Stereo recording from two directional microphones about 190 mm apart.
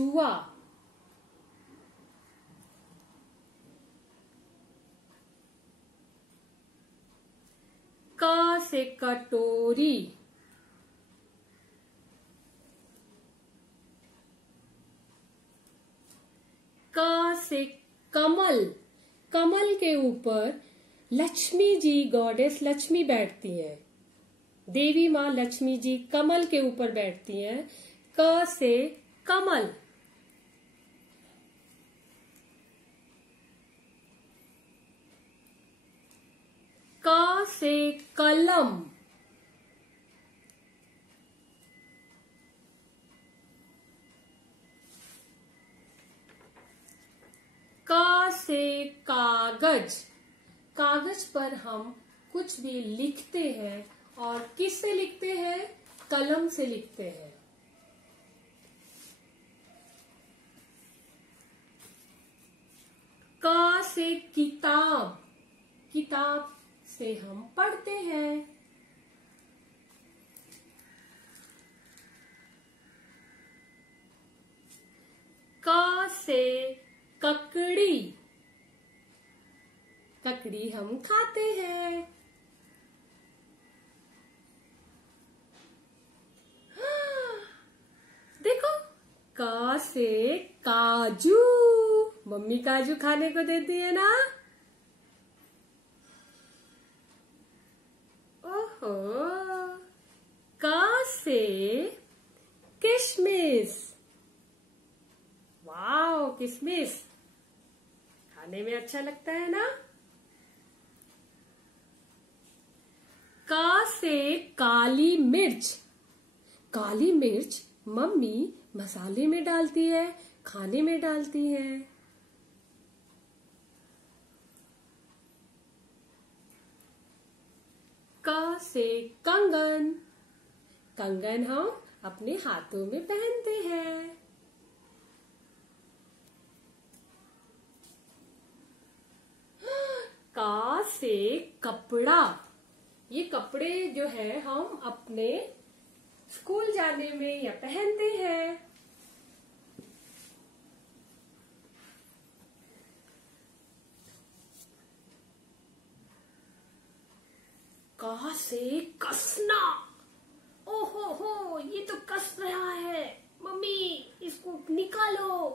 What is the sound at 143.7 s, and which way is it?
A woman's voice, 20° right (ahead or behind).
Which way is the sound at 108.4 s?
5° right (ahead or behind).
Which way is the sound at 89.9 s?
15° right (ahead or behind).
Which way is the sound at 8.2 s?
10° right (ahead or behind).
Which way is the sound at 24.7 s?
30° right (ahead or behind).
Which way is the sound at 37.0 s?
5° right (ahead or behind).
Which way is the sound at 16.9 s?
10° right (ahead or behind).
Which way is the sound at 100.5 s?
5° right (ahead or behind).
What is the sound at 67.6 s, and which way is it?
A woman's voice, 20° right (ahead or behind).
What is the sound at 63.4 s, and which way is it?
A woman's voice, 10° right (ahead or behind).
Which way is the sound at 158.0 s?
5° right (ahead or behind).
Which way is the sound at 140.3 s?
5° right (ahead or behind).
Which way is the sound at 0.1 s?
15° right (ahead or behind).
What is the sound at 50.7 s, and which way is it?
A woman's voice, 20° right (ahead or behind).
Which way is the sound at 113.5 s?
5° right (ahead or behind).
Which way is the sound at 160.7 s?
Centre (ahead or behind).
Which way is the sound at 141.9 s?
20° right (ahead or behind).